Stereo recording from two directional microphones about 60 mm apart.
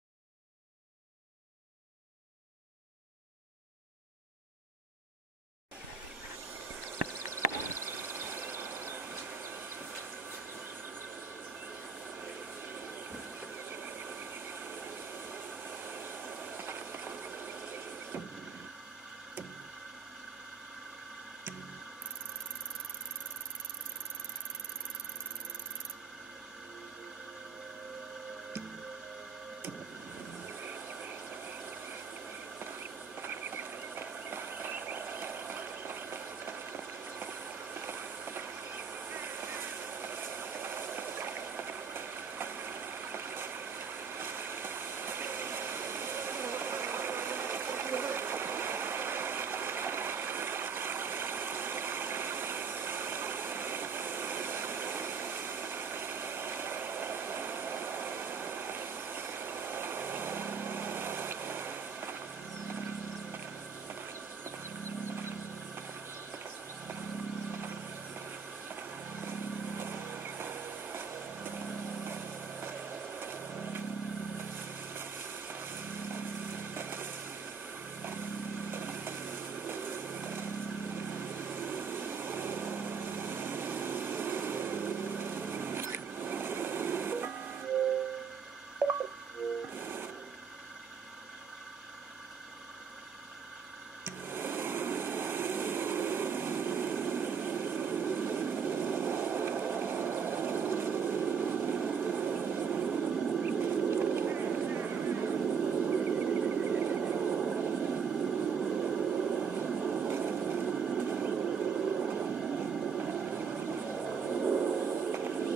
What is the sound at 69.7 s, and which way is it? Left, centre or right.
Vehicle, right.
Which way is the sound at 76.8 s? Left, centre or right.
Right.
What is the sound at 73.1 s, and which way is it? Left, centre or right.
Vehicle, right.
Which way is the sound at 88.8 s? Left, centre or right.
Right.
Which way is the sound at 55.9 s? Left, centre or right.
Right.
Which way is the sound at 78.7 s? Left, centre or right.
Right.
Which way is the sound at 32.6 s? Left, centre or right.
Right.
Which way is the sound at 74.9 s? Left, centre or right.
Right.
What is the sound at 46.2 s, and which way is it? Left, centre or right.
Engine, right.